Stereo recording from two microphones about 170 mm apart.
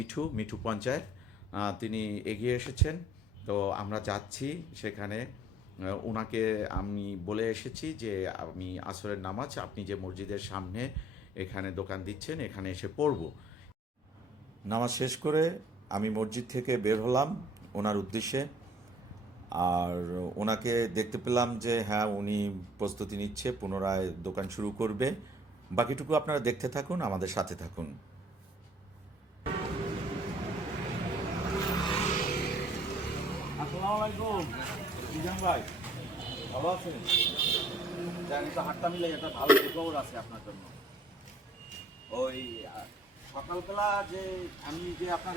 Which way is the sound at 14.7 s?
20° right (ahead or behind).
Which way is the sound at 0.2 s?
Centre (ahead or behind).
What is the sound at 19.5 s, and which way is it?
Speech, 20° right (ahead or behind).